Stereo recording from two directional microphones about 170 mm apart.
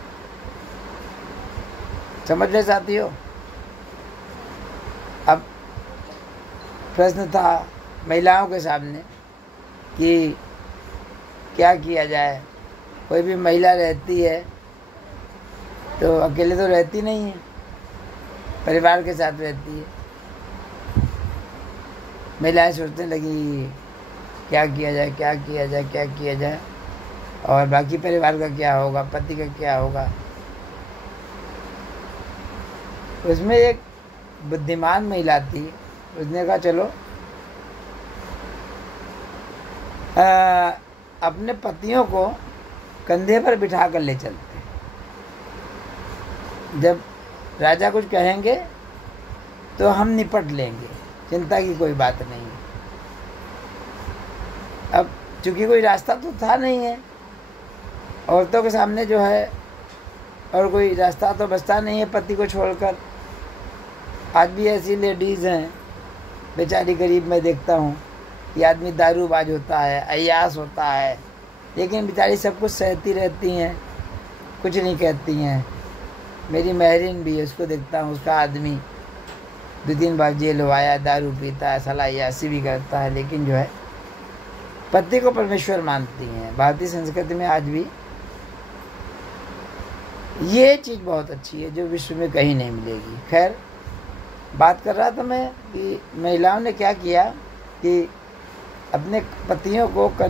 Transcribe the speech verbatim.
समझ ले साथियों। अब प्रश्न था महिलाओं के सामने कि क्या किया जाए। कोई भी महिला रहती है तो अकेले तो रहती नहीं है, परिवार के साथ रहती है। महिलाएं सोचने लगी क्या किया जाए क्या किया जाए क्या किया जाए, और बाकी परिवार का क्या होगा, पति का क्या होगा। उसमें एक बुद्धिमान महिला थी, उसने कहा चलो आ, अपने पतियों को कंधे पर बिठा कर ले चलते हैं। जब राजा कुछ कहेंगे तो हम निपट लेंगे, चिंता की कोई बात नहीं है। अब चूँकि कोई रास्ता तो था नहीं है, औरतों के सामने जो है, और कोई रास्ता तो बचता नहीं है पति को छोड़कर। आज भी ऐसी लेडीज़ हैं बेचारी गरीब, मैं देखता हूँ कि आदमी दारूबाज होता है, अय्यास होता है, लेकिन बेचारी सब कुछ सहती रहती हैं, कुछ नहीं कहती हैं। मेरी महरीन भी है, उसको देखता हूँ, उसका आदमी दो तीन बार जेल हुआ, दारू पीता है, साला अय्यासी भी करता है, लेकिन जो है पति को परमेश्वर मानती हैं। भारतीय संस्कृति में आज भी ये चीज़ बहुत अच्छी है जो विश्व में कहीं नहीं मिलेगी। खैर, बात कर रहा था मैं कि महिलाओं ने क्या किया कि अपने पतियों को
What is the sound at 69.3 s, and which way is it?
Speech, 25° left (ahead or behind).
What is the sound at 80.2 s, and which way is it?
Speech, 20° left (ahead or behind).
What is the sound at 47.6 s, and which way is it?
Speech, 25° left (ahead or behind).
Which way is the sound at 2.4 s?
25° left (ahead or behind).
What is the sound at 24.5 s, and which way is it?
Speech, 20° left (ahead or behind).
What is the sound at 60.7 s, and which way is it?
Speech, 20° left (ahead or behind).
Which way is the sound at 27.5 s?
20° left (ahead or behind).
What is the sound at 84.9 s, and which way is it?
Speech, 25° left (ahead or behind).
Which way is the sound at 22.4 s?
25° left (ahead or behind).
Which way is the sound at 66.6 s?
20° left (ahead or behind).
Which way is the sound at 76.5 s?
20° left (ahead or behind).